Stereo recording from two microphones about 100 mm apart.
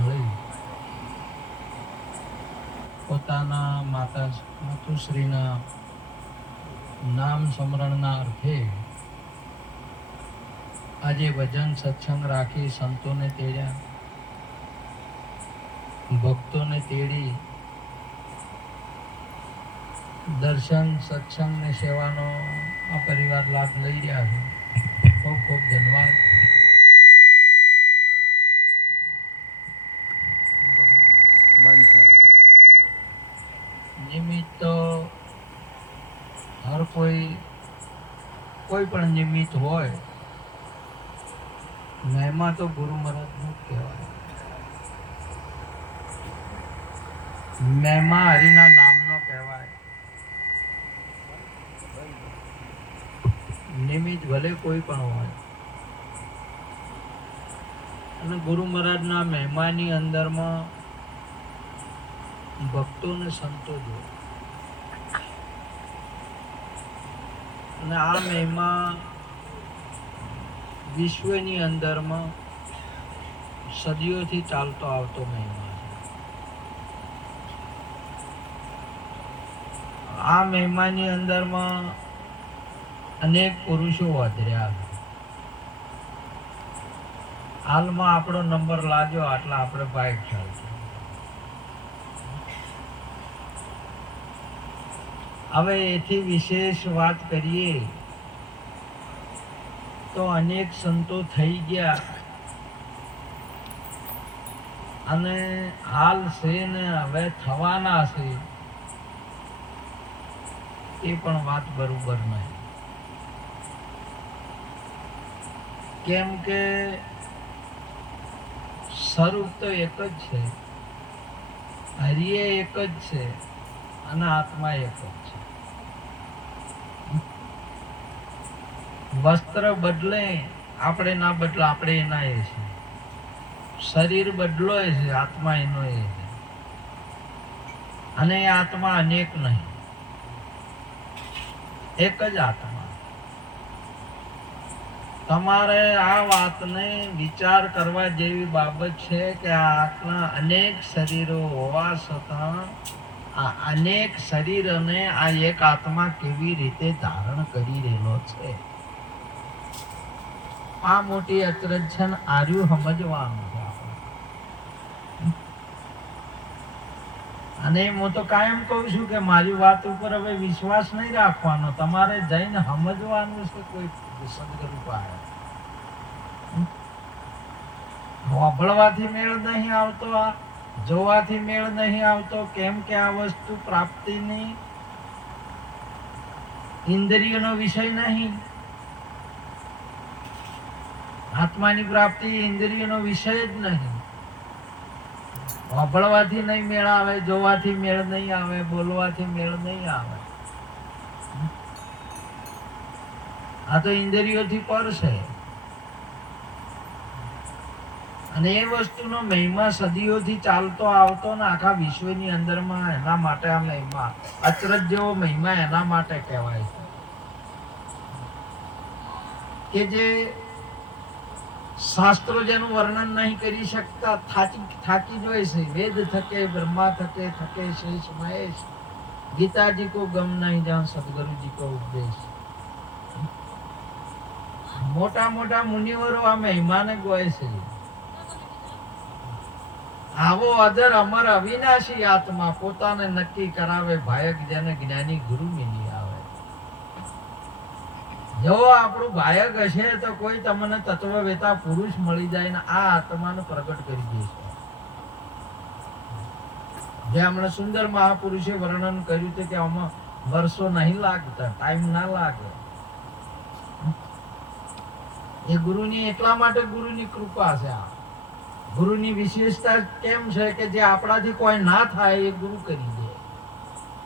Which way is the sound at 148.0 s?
25° left (ahead or behind).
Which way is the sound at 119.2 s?
40° left (ahead or behind).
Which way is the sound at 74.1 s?
20° left (ahead or behind).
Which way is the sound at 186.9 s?
30° left (ahead or behind).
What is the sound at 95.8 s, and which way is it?
Speech, 30° left (ahead or behind).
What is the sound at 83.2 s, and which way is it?
A man's voice, 25° left (ahead or behind).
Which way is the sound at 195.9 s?
30° left (ahead or behind).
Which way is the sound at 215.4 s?
25° left (ahead or behind).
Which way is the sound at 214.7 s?
35° left (ahead or behind).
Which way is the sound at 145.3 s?
30° left (ahead or behind).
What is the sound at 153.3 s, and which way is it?
Speech, 25° left (ahead or behind).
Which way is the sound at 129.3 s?
30° left (ahead or behind).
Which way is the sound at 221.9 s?
15° left (ahead or behind).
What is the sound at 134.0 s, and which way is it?
Speech, 30° left (ahead or behind).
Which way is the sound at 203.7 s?
30° left (ahead or behind).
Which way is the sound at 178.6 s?
30° left (ahead or behind).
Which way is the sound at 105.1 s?
40° left (ahead or behind).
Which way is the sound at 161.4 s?
60° left (ahead or behind).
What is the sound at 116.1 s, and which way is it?
Speech, 35° left (ahead or behind).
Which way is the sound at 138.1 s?
25° left (ahead or behind).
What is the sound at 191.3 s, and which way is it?
Speech, 30° left (ahead or behind).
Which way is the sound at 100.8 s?
25° left (ahead or behind).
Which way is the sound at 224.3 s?
55° left (ahead or behind).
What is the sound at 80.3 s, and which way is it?
A man's voice, 30° left (ahead or behind).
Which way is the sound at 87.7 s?
25° left (ahead or behind).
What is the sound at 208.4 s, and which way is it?
A man's voice, 30° left (ahead or behind).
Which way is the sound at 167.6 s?
35° left (ahead or behind).